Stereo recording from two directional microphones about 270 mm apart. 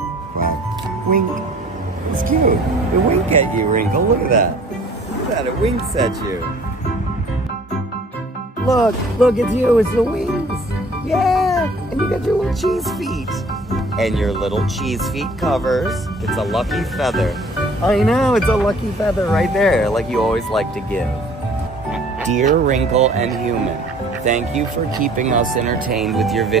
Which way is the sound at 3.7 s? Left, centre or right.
Right.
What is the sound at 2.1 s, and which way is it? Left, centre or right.
Speech, right.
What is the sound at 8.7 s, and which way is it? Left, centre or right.
Speech, centre.